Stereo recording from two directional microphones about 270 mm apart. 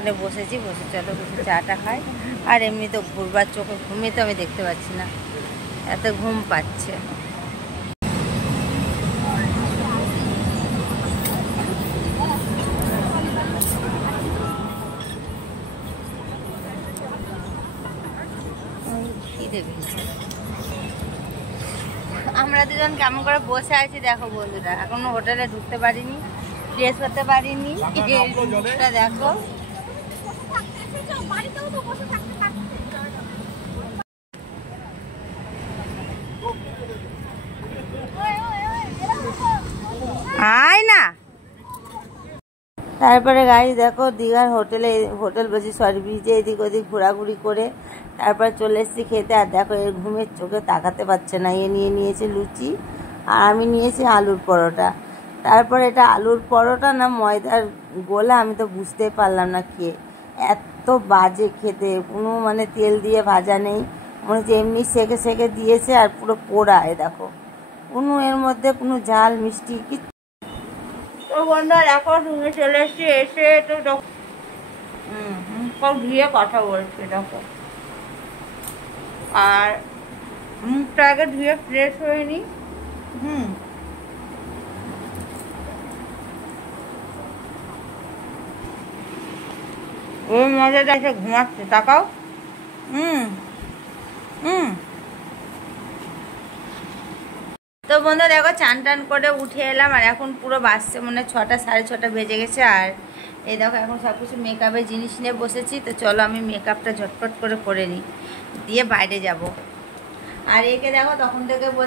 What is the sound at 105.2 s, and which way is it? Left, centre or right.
A woman's voice, centre.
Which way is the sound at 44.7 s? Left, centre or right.
Centre.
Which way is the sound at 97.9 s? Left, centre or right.
Centre.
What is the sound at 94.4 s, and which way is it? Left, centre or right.
A woman's voice, centre.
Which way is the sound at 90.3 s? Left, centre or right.
Centre.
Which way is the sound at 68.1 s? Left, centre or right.
Centre.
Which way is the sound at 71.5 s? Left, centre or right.
Centre.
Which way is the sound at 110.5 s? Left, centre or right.
Right.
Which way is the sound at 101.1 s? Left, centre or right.
Right.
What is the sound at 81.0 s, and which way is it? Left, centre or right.
Speech, centre.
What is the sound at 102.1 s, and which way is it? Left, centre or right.
A woman's voice, centre.